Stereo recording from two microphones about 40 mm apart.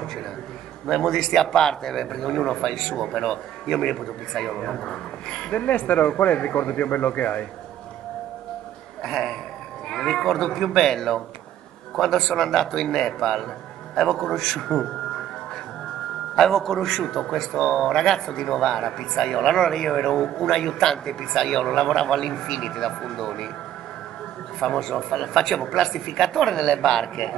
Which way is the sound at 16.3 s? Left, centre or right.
Centre.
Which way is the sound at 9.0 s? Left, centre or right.
Centre.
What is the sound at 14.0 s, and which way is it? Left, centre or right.
A man's voice, centre.